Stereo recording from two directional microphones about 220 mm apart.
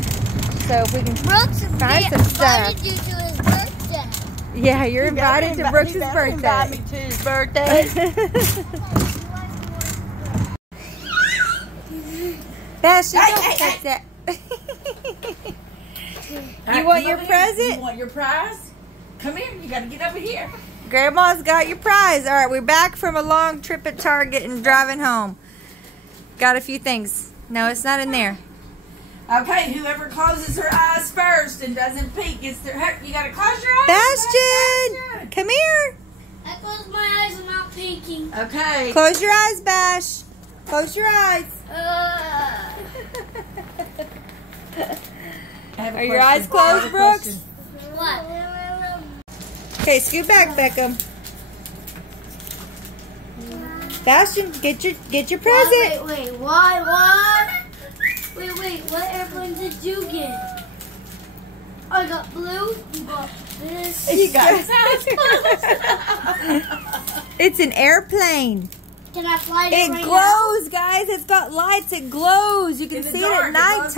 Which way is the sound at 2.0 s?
Centre (ahead or behind).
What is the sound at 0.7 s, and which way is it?
A woman's voice, 10° right (ahead or behind).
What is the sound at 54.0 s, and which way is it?
A woman's voice, 35° left (ahead or behind).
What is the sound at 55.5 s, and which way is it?
Children playing, 30° left (ahead or behind).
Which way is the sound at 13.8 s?
15° right (ahead or behind).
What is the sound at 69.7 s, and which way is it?
A child's voice, 30° left (ahead or behind).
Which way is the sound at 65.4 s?
45° left (ahead or behind).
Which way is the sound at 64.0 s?
40° right (ahead or behind).